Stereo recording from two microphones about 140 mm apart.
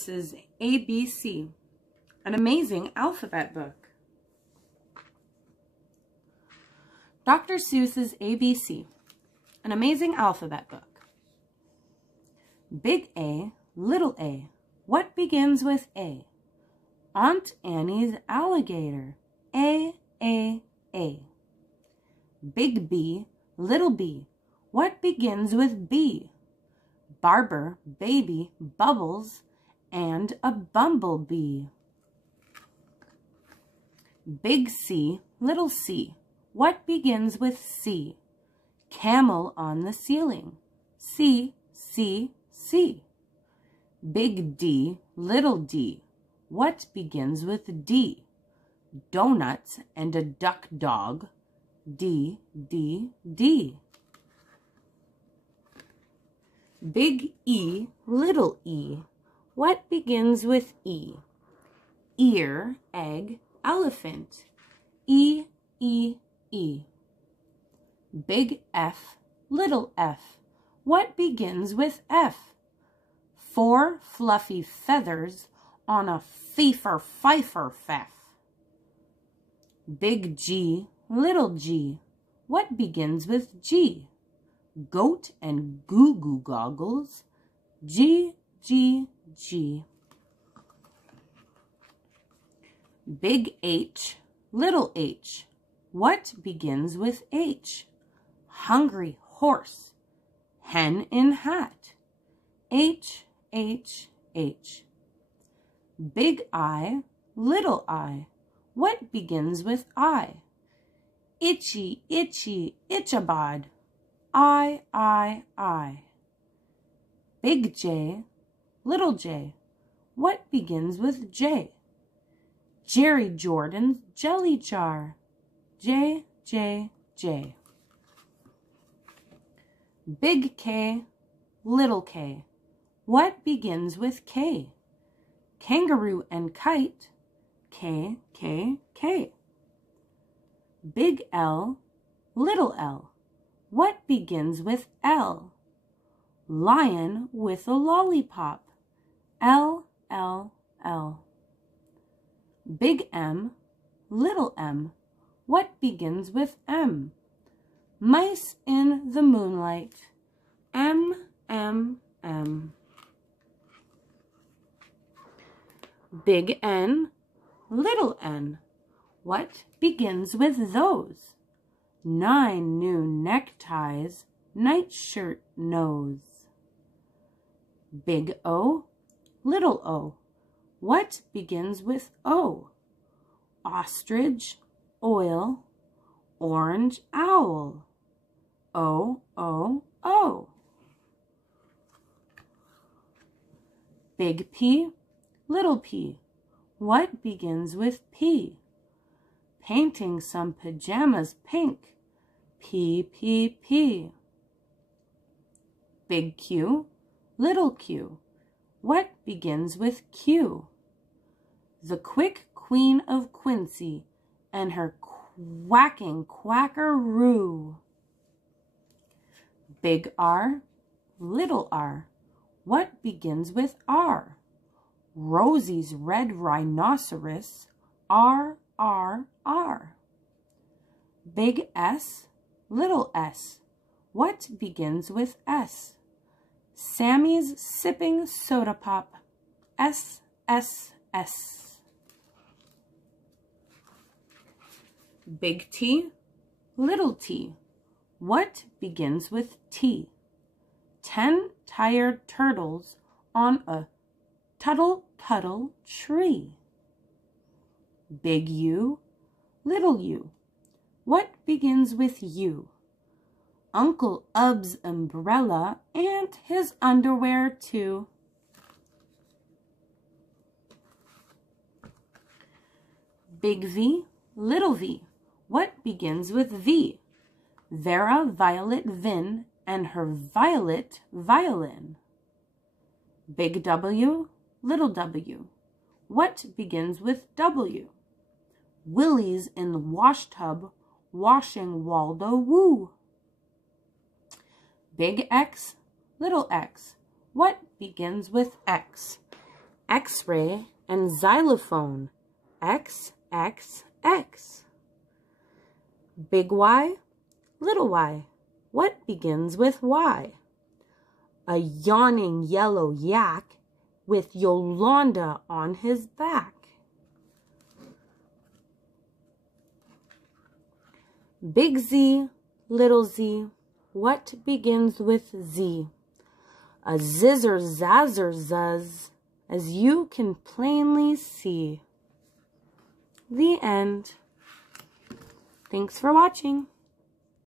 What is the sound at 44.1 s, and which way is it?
A woman's voice, 15° right (ahead or behind).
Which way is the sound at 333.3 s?
20° right (ahead or behind).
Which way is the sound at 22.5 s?
15° right (ahead or behind).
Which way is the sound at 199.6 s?
20° right (ahead or behind).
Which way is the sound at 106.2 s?
20° right (ahead or behind).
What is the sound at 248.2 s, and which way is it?
A woman's voice, 15° right (ahead or behind).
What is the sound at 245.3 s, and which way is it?
A woman's voice, 15° right (ahead or behind).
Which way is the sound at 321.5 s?
20° right (ahead or behind).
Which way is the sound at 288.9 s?
15° right (ahead or behind).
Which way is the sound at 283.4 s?
15° right (ahead or behind).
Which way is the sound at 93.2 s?
15° right (ahead or behind).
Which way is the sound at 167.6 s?
10° right (ahead or behind).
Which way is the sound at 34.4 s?
15° right (ahead or behind).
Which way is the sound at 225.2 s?
25° right (ahead or behind).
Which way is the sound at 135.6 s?
15° right (ahead or behind).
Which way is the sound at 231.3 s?
20° right (ahead or behind).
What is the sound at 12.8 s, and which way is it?
A woman's voice, 15° right (ahead or behind).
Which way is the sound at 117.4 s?
20° right (ahead or behind).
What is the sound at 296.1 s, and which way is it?
A woman's voice, 20° right (ahead or behind).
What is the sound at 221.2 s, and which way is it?
A woman's voice, 15° right (ahead or behind).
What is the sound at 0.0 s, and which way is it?
A woman's voice, centre (ahead or behind).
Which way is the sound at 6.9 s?
20° right (ahead or behind).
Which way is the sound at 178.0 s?
20° right (ahead or behind).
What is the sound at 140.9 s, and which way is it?
Speech, 15° right (ahead or behind).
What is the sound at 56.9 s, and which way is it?
A woman's voice, 20° right (ahead or behind).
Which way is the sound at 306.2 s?
25° right (ahead or behind).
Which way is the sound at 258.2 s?
20° right (ahead or behind).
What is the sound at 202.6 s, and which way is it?
A woman's voice, 15° right (ahead or behind).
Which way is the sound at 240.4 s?
20° right (ahead or behind).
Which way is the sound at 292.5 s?
15° right (ahead or behind).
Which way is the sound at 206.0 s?
20° right (ahead or behind).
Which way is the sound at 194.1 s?
15° right (ahead or behind).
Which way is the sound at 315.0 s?
25° right (ahead or behind).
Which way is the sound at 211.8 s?
20° right (ahead or behind).